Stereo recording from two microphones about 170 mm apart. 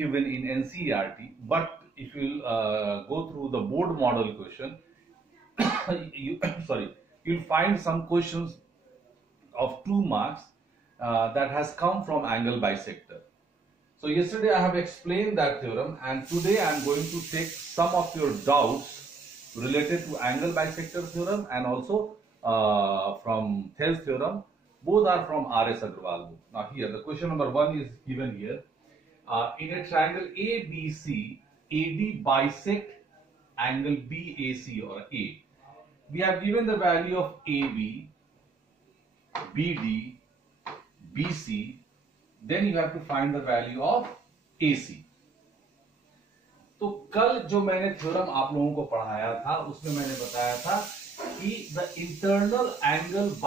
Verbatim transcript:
given in N C E R T, but if you uh, go through the board model question, you sorry, you'll find some questions of two marks uh, that has come from angle bisector. So yesterday I have explained that theorem, and today I am going to take some of your doubts related to angle bisector theorem and also uh, from Thales theorem. Both are from R S Agrawal. Now here the question number one is given here. Uh, in a triangle A B C, A D bisect angle B A C or A. We have given the value of A B, B D, B C. Then you have to find the value of A C. तो कल जो मैंने theorem आप लोगों को पढ़ाया था उसमें मैंने बताया था कि the internal angle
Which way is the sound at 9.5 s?
15° right (ahead or behind).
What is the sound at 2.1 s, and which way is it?
Speech, 15° right (ahead or behind).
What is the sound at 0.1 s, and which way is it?
Speech, 15° right (ahead or behind).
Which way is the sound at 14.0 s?
10° right (ahead or behind).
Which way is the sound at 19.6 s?
15° right (ahead or behind).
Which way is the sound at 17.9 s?
15° right (ahead or behind).